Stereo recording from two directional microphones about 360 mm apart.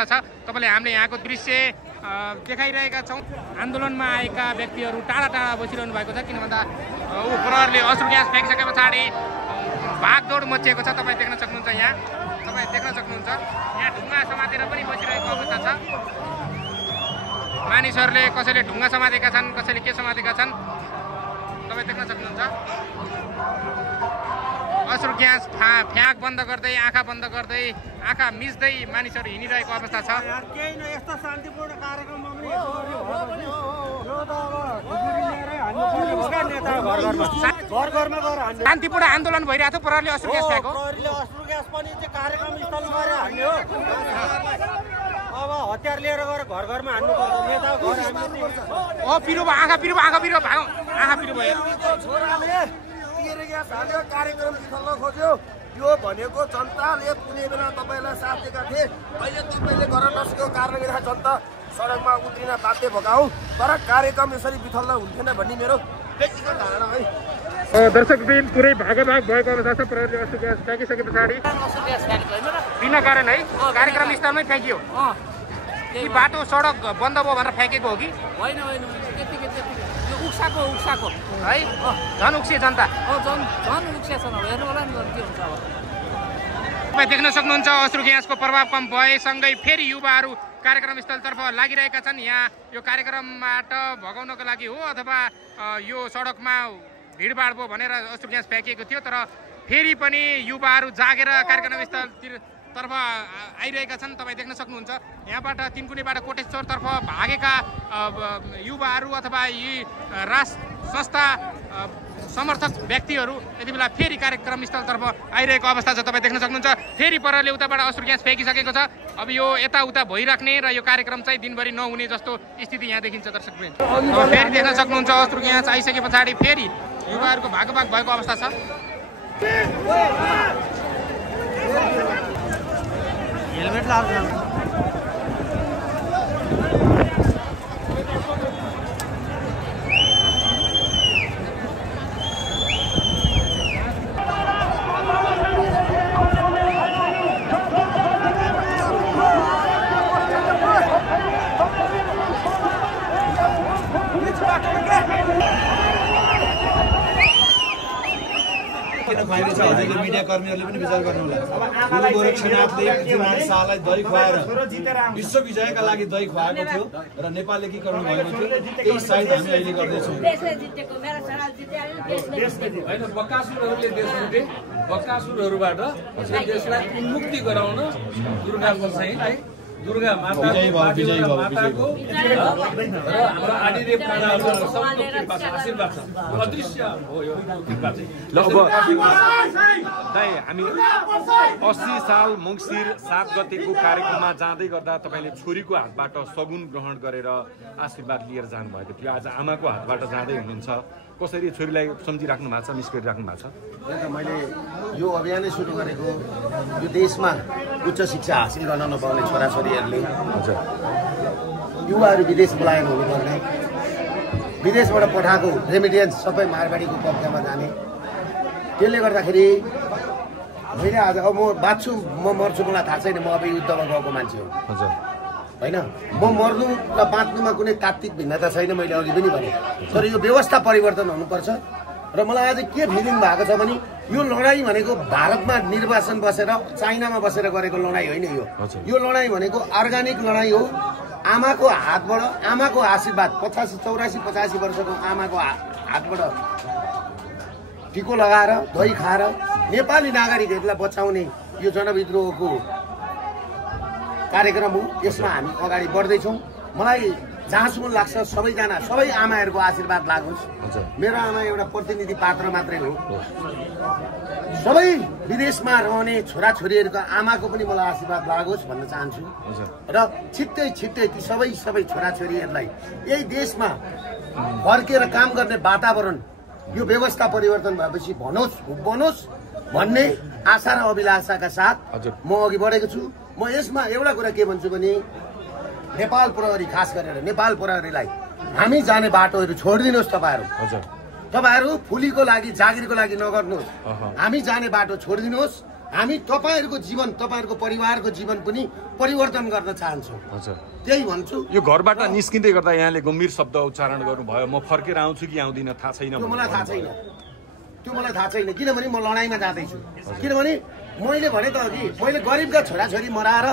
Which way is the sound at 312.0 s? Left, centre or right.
Centre.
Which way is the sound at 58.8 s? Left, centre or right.
Left.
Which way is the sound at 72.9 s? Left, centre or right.
Centre.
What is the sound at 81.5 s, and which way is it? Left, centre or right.
Speech, centre.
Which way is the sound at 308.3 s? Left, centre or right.
Centre.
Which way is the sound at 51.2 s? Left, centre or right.
Centre.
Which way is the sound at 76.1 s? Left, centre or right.
Centre.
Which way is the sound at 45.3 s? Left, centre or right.
Centre.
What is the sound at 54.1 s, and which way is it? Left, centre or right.
Speech, centre.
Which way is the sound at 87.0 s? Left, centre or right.
Centre.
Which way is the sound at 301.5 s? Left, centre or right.
Right.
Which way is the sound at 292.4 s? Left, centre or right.
Centre.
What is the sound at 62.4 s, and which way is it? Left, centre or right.
A man's voice, centre.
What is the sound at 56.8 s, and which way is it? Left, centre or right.
Speech, centre.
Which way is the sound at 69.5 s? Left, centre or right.
Centre.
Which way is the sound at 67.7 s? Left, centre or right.
Centre.